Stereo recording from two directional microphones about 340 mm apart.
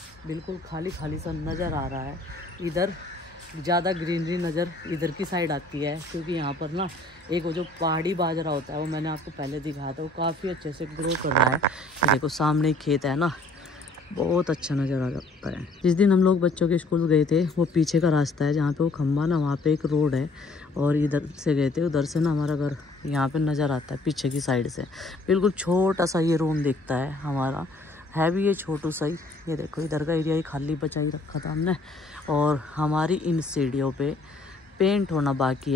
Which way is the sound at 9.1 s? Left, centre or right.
Right.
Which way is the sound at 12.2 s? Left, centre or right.
Centre.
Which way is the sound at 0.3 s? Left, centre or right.
Centre.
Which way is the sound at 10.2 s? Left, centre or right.
Centre.